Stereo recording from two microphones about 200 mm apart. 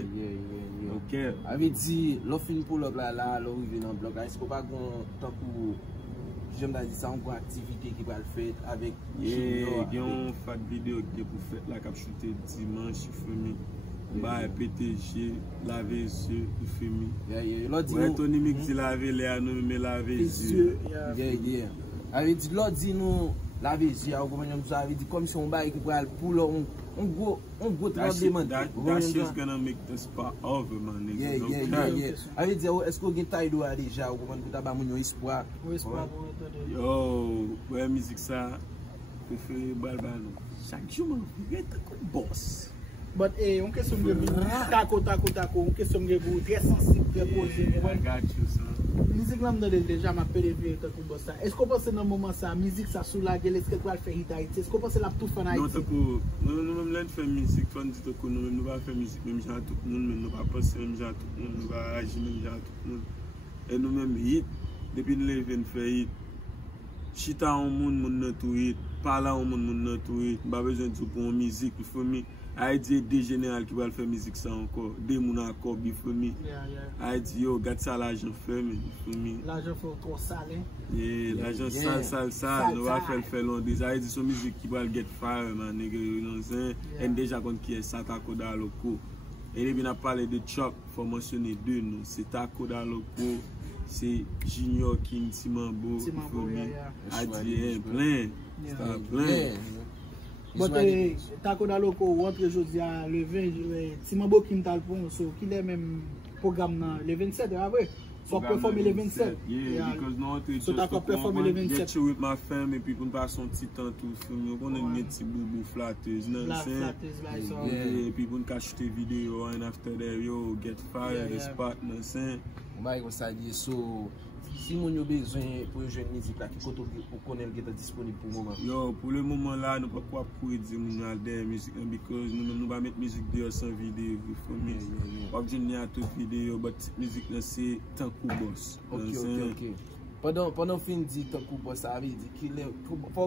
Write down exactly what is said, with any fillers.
Yeah, yeah, yeah. Ok. Avait dit, l'on fin pour l'autre là, là, l'on arrive dans le bloc là, est-ce qu'on va grand temps pour, j'aime dire ça, une activité qui va le faire avec yeah, il y a une fac vidéo qui est pour faire la cap shooter dimanche, filmé. Bah, P T G, laver les yeux, filmé. Yeah, yeah. L'autre dit, ouais, Tony Mix dit laver les yeux, mais laver les yeux. Yeah, yeah. Avait dit, l'autre dit nous, laver les yeux, vous avez dit, comme si on va qui pour pour on on go on go tremblement. That shit's gonna make the spot over, man. Yeah, yeah, yeah, yeah. Avait dit, est-ce que vous avez taille d'eau déjà, vous comprenez, vous avez un espoir. Espoir pour entendre. Yo, ouais, musique ça, je fais balbano. Chaque jour, je suis un boss. But eh, on question de taco taco taco, on question de vous très sensible, très posé. I got you, son. Musique là, déjà m'appelle vieux taco boss. Est-ce qu'on pense dans le moment ça, musique ça sous la gueule, est-ce que tu vas faire hit Haïti? Est-ce qu'on pense la tout fan Haïti? Non, taco, nous nous même là faire musique, fan dit taco, nous même nous va faire musique même genre tout le monde, même nous va passer même genre tout le monde, nous va agir même genre tout le monde. Et nous même hit, depuis nous les venons faire hit. Chita au monde, monde tout hit, parler au monde, monde tout hit. Pas besoin de pour musique, il faut me Haïti des général qui va faire musique ça encore, des moun encore il faut me Haïti yo gâte ça l'argent fait mais il faut me l'argent faut trop sale hein. Yeah, l'argent sale sale sale, on va faire faire long des Haïti son musique qui va get fire man nigga, you know what I'm saying? Et déjà quand qui est ça taco dans loco. Et il vient parler de Chuck, faut mentionner deux nous, c'est taco dans loco. C'est Junior King, Timambo, Adrien, plein, c'est plein. Mais Taco dans le co, entre aujourd'hui le vingt, Timambo King t'a le pont, qui est même programme le vingt-sept, après. Faut performer le vingt-sept. Yeah, because now it's just to performer le vingt-sept. Get you with my family, puis pour passer son petit temps tout film, on a une petite boubou flatteuse, non c'est. Yeah, puis pour acheter vidéo and after that yo get fire the spot, non c'est. On va ça dire so si mon yo besoin pour jeune musique là qui côté pour connaître qui est disponible pour le moment. Yo, pour le moment là, nous pas quoi pour dire mon alder musique because nous nous va mettre musique dehors sans vidéo, il faut me. Pas besoin à toute vidéo, but musique là c'est tant coup boss. OK, OK, OK. Pendant pendant fin dit tant coup boss ça veut dire qu'il est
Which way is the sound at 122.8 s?
20° left (ahead or behind).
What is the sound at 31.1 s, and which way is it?
A man's voice, 15° left (ahead or behind).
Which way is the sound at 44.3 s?
15° left (ahead or behind).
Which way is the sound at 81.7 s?
15° left (ahead or behind).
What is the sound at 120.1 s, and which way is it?
A man's voice, 10° left (ahead or behind).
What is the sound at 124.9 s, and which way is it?
A man's voice, 15° left (ahead or behind).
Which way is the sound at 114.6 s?
Centre (ahead or behind).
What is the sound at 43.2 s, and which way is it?
Speech, 5° right (ahead or behind).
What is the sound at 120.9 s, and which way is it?
Speech, centre (ahead or behind).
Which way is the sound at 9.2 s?
10° left (ahead or behind).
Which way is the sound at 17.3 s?
15° left (ahead or behind).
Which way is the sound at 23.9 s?
15° left (ahead or behind).